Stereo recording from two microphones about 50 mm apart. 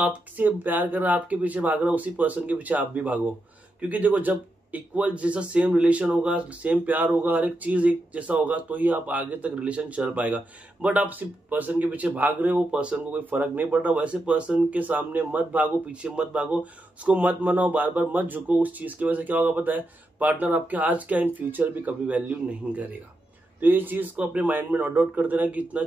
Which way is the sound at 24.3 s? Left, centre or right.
Right.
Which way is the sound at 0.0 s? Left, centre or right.
Right.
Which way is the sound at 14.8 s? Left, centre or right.
Right.